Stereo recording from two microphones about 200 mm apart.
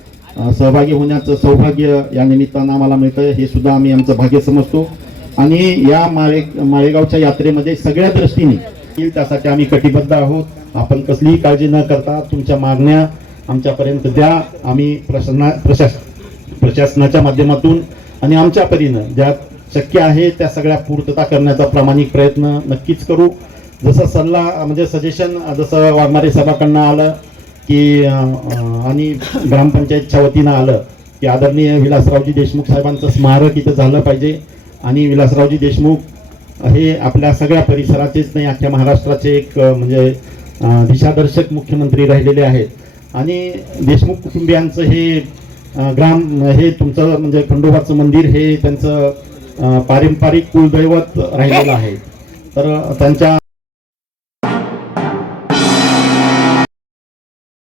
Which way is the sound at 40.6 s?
50° right (ahead or behind).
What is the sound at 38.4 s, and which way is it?
A man's voice, 50° right (ahead or behind).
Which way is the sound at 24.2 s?
50° right (ahead or behind).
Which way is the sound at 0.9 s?
50° right (ahead or behind).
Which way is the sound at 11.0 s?
50° right (ahead or behind).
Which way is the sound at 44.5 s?
50° right (ahead or behind).